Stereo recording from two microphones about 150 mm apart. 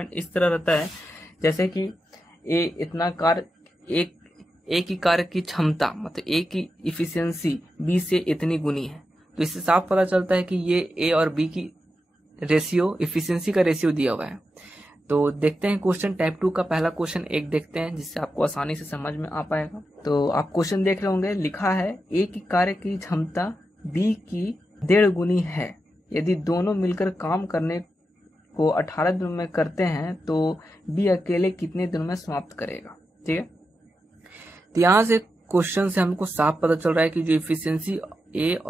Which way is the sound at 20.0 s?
25° left (ahead or behind).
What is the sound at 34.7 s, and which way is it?
Speech, 15° right (ahead or behind).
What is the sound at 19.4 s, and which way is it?
Speech, 10° left (ahead or behind).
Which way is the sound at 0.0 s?
10° left (ahead or behind).